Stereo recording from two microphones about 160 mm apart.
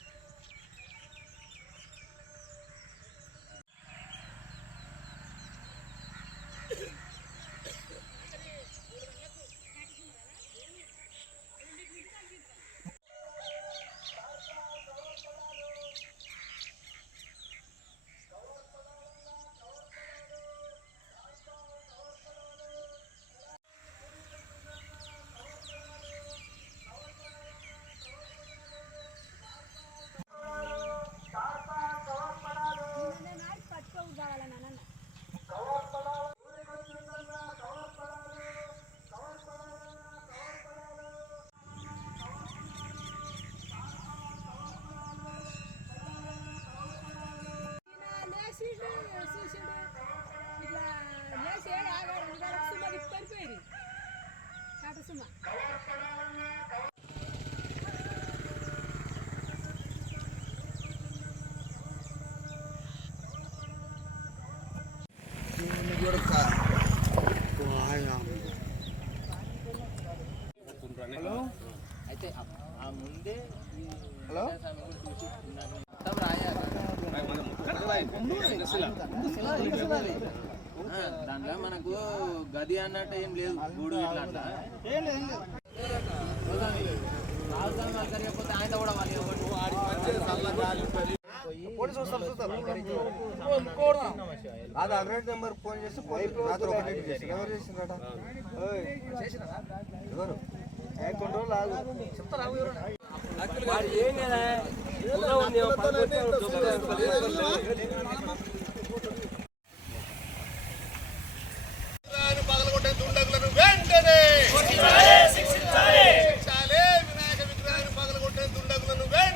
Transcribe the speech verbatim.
hello అయితే ఆ ముందే హలో మొత్తం దాంట్లో మనకు గది అన్నట్టు ఏం లేదు గూడు ఇట్లా రాజధాని వాళ్ళు కరిగిపోతే ఆయన కూడా అది అగ్రెంట్ నెంబర్ ఫోన్ చేసి ఎవరు చేసిందట ఎవరు కొన్ని రోజులు ఆగు చెప్తారు ఏం కదా పగలగొట్టే దుండగులను వెంటనే వినాయక విగ్రహాన్ని పగలగొట్టే దుండగులను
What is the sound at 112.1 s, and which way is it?
Vehicle, 25° left (ahead or behind).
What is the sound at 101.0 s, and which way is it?
Speech, 20° left (ahead or behind).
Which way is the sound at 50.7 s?
65° right (ahead or behind).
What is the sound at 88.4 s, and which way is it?
Speech, 20° left (ahead or behind).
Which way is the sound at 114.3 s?
25° left (ahead or behind).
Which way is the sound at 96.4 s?
25° left (ahead or behind).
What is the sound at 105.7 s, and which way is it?
Speech, 10° left (ahead or behind).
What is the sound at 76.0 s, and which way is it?
Vehicle, 20° left (ahead or behind).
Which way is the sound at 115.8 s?
40° left (ahead or behind).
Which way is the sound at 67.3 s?
55° right (ahead or behind).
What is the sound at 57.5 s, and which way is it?
Vehicle, 80° left.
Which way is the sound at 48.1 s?
65° right (ahead or behind).